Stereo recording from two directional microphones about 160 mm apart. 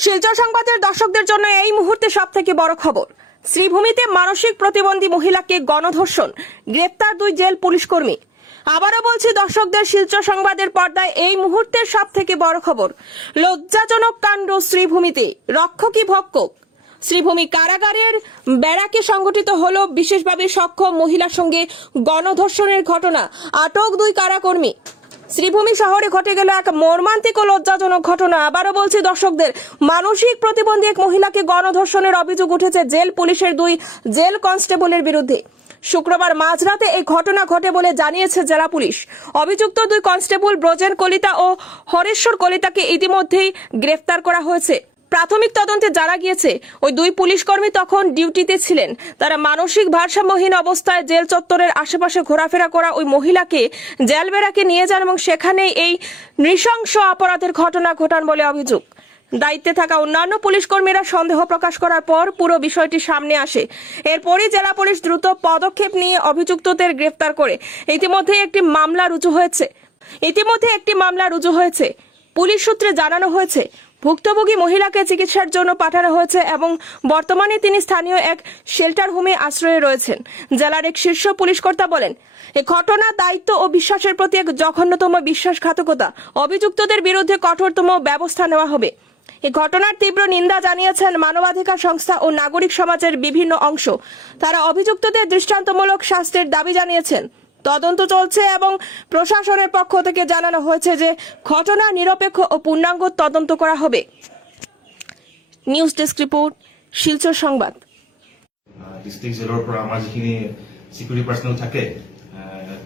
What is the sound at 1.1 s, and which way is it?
Speech, 5° right (ahead or behind).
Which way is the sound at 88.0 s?
15° right (ahead or behind).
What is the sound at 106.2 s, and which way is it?
Speech, 35° right (ahead or behind).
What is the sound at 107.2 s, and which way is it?
Speech, 20° right (ahead or behind).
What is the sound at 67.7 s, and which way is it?
Speech, 15° right (ahead or behind).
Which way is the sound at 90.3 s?
15° right (ahead or behind).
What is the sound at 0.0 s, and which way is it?
Speech, 20° right (ahead or behind).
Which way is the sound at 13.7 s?
10° right (ahead or behind).